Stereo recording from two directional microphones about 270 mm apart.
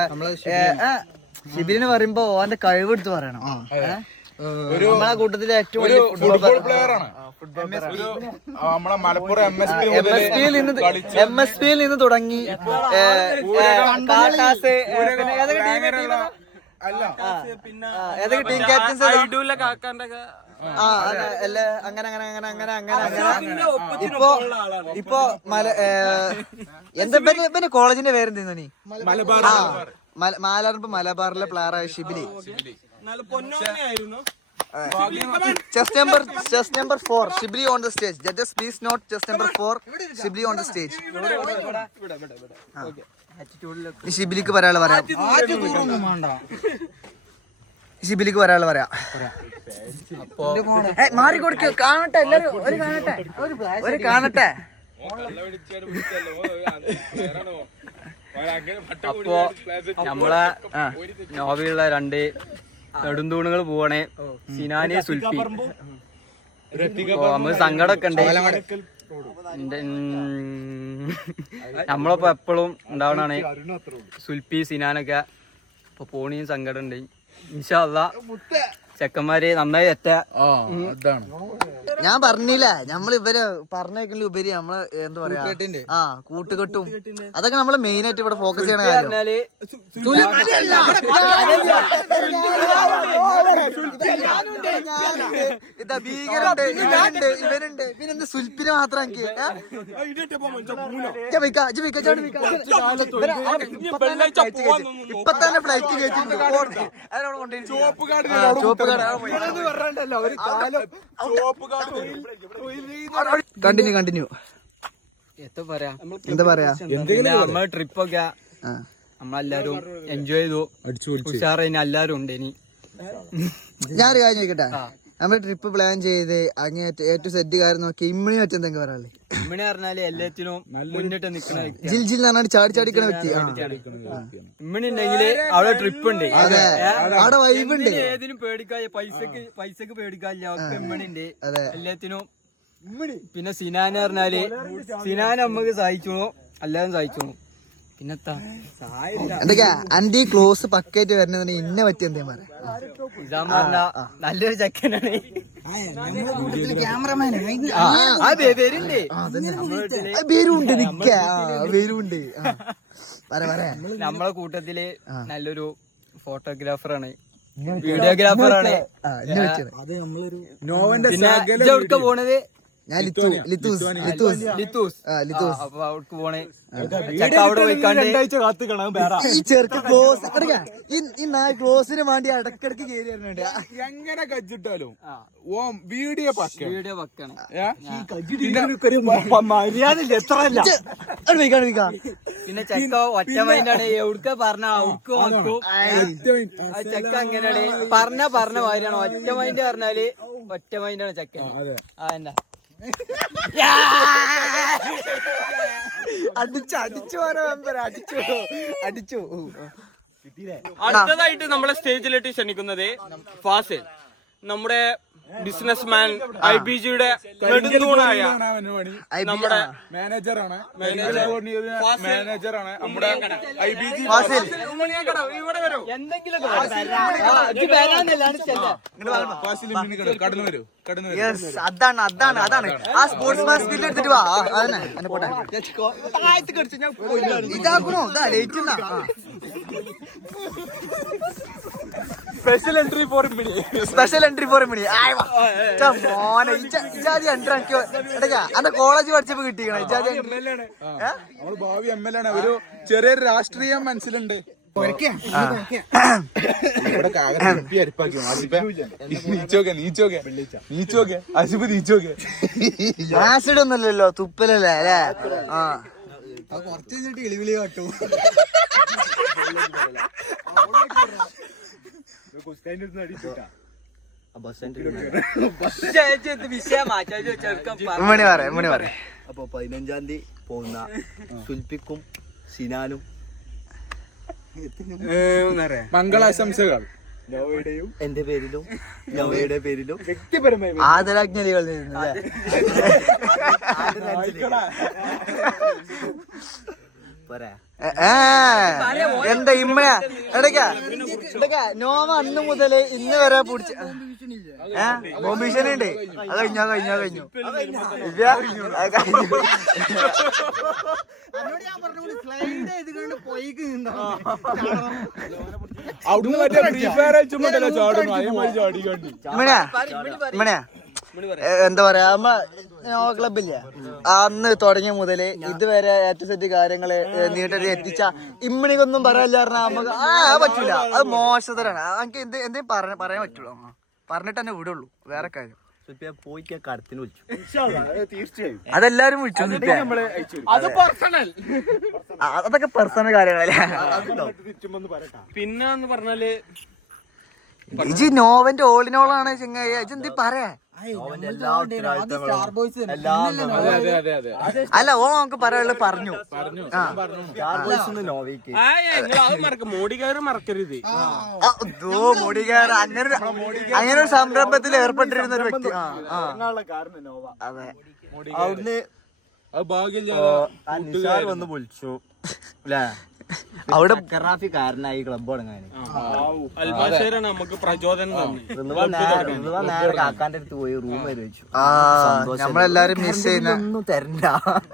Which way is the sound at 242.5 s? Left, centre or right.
Centre.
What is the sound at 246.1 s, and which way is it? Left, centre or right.
A man's voice, centre.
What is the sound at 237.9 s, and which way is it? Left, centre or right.
A man's voice, centre.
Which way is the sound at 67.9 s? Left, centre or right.
Centre.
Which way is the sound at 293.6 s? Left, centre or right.
Centre.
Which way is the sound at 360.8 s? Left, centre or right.
Right.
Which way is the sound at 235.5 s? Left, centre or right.
Left.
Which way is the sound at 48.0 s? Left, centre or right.
Centre.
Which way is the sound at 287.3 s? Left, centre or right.
Left.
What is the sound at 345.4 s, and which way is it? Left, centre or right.
Speech, left.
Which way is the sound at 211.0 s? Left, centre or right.
Centre.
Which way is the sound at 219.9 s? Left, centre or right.
Right.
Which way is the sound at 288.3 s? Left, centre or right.
Centre.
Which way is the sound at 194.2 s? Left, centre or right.
Centre.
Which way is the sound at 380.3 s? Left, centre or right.
Centre.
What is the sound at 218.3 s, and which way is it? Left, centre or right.
Speech, right.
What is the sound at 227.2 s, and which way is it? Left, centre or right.
Speech, left.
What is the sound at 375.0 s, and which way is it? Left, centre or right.
Speech, centre.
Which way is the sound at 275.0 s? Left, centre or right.
Left.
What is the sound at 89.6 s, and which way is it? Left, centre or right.
Speech, right.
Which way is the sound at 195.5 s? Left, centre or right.
Centre.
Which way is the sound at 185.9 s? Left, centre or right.
Centre.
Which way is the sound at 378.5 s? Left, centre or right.
Centre.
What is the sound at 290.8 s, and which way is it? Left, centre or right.
A man's voice, centre.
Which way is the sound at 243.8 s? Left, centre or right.
Centre.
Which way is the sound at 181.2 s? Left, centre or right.
Centre.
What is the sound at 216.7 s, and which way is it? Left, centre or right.
Speech, centre.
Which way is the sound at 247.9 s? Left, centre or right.
Left.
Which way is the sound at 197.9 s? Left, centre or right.
Centre.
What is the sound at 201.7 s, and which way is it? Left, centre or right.
Speech, centre.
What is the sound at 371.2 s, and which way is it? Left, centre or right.
Speech, centre.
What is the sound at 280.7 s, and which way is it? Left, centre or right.
Speech, centre.